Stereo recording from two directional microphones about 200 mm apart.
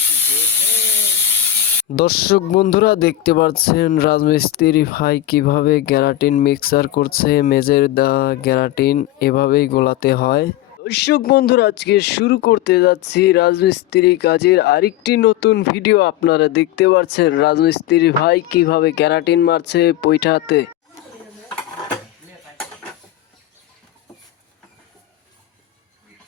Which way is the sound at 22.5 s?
5° left (ahead or behind).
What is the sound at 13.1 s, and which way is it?
Speech, 55° left (ahead or behind).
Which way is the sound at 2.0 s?
50° left (ahead or behind).